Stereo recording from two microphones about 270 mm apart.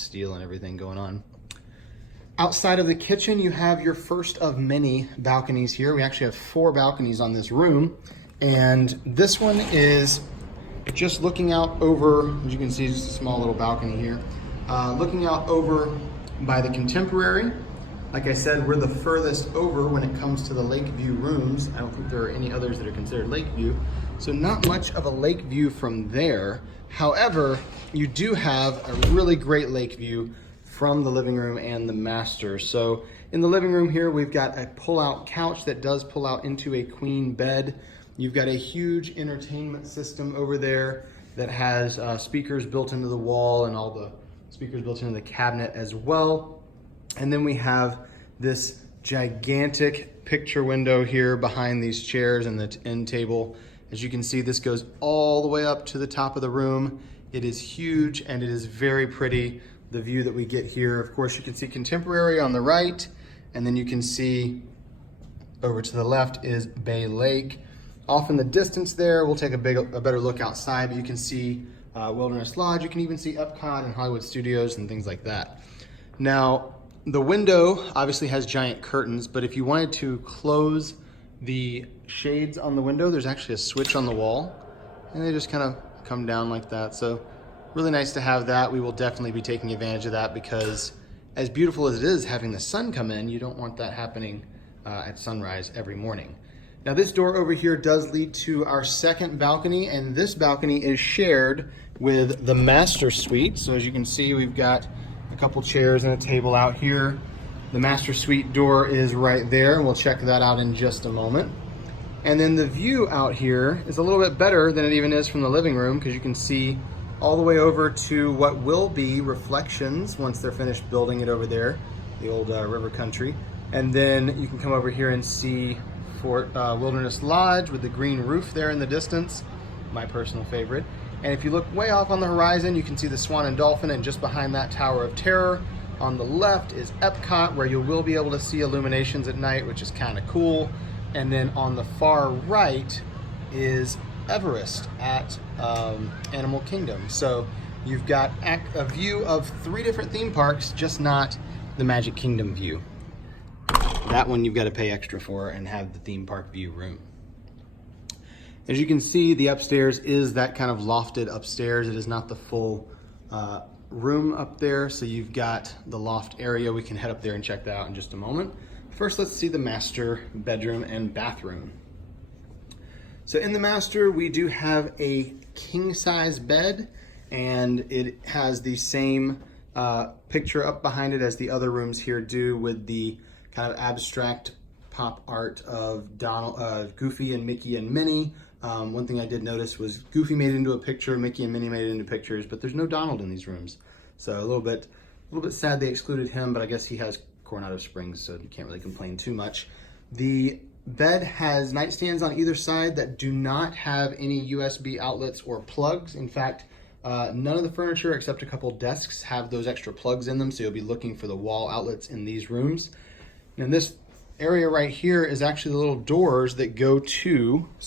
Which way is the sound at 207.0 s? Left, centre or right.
Centre.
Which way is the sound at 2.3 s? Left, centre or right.
Centre.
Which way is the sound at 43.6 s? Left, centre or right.
Centre.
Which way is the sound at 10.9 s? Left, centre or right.
Centre.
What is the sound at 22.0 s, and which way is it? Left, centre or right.
Speech, centre.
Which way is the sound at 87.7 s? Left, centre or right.
Centre.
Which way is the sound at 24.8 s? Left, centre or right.
Centre.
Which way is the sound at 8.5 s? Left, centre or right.
Centre.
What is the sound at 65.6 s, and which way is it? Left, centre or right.
Speech, centre.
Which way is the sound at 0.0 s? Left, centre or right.
Centre.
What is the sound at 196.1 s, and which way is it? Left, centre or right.
Speech, centre.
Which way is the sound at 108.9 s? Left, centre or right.
Centre.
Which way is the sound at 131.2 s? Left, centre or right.
Centre.